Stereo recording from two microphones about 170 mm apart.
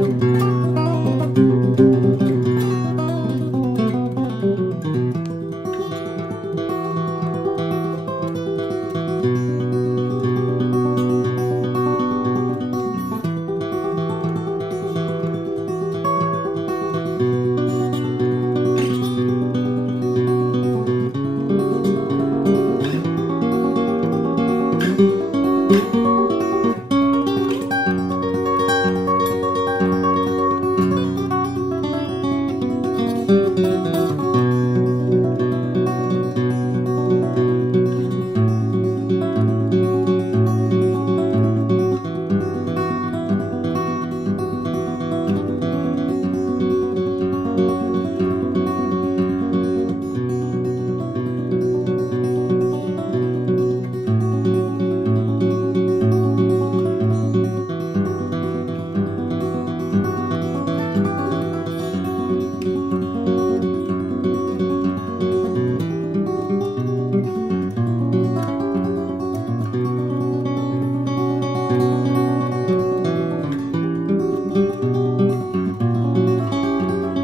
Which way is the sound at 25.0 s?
25° right (ahead or behind).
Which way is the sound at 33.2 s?
25° right (ahead or behind).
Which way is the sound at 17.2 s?
25° right (ahead or behind).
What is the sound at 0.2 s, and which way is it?
Music, 20° right (ahead or behind).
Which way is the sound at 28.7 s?
25° right (ahead or behind).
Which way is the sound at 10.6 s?
25° right (ahead or behind).